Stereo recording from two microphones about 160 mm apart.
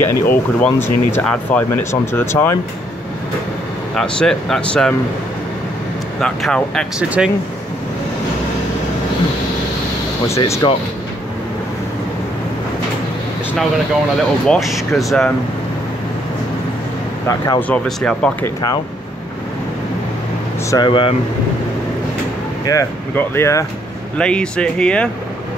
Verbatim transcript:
Get any awkward ones and you need to add five minutes onto the time. That's it. That's um, that cow exiting. Obviously it's got, it's now going to go on a little wash because um, that cow's obviously a bucket cow. So um, yeah, we've got the uh, laser here.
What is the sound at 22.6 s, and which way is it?
Speech, 15° left (ahead or behind).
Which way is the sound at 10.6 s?
25° left (ahead or behind).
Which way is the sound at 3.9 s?
5° left (ahead or behind).